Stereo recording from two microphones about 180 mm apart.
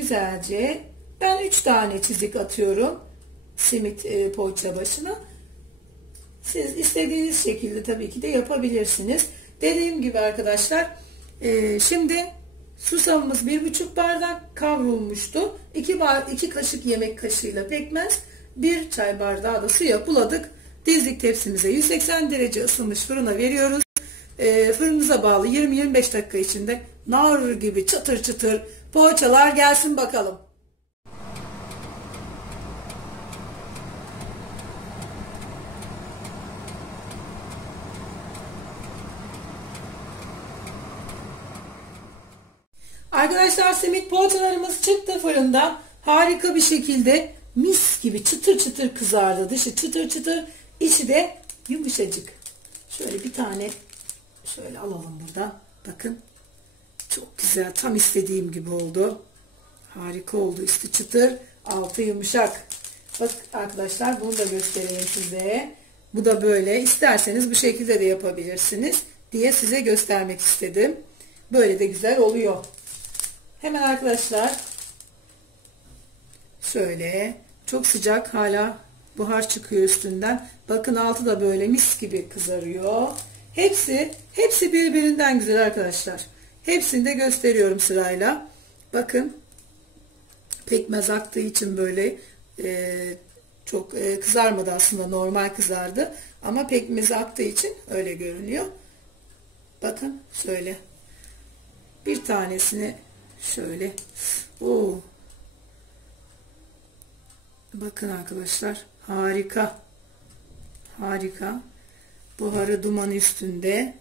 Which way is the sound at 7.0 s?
40° right (ahead or behind).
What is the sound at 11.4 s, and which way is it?
Speech, 70° right (ahead or behind).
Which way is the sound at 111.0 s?
70° right (ahead or behind).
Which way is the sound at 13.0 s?
60° right (ahead or behind).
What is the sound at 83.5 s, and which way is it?
Speech, 60° right (ahead or behind).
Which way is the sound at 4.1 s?
35° right (ahead or behind).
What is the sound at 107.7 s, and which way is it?
Speech, 65° right (ahead or behind).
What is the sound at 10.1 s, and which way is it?
Speech, 50° right (ahead or behind).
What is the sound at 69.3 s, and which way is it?
Speech, 65° right (ahead or behind).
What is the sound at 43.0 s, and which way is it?
A woman's voice, 65° right (ahead or behind).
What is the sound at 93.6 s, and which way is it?
Speech, 55° right (ahead or behind).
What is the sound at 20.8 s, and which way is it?
Speech, 70° right (ahead or behind).